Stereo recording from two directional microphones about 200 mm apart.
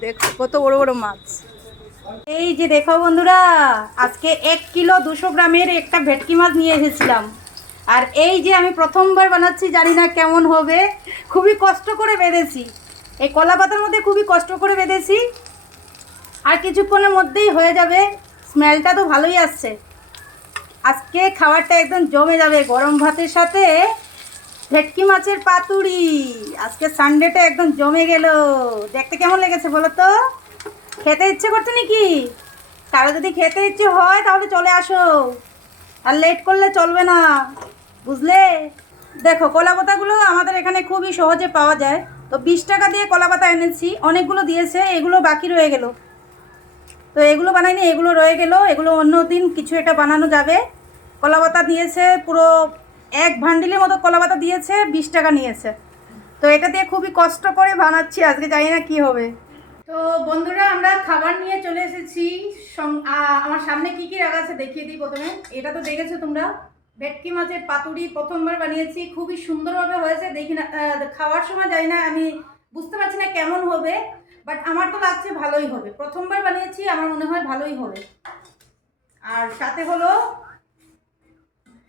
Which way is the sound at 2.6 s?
15° left (ahead or behind).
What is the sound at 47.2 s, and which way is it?
A woman's voice, 15° left (ahead or behind).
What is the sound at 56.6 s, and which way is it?
A woman's voice, 15° left (ahead or behind).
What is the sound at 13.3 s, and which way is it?
A woman's voice, 20° left (ahead or behind).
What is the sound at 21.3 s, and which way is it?
A woman's voice, 15° left (ahead or behind).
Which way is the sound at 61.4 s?
10° right (ahead or behind).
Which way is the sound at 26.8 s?
15° left (ahead or behind).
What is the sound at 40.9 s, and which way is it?
A woman's voice, 15° left (ahead or behind).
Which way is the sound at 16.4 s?
20° left (ahead or behind).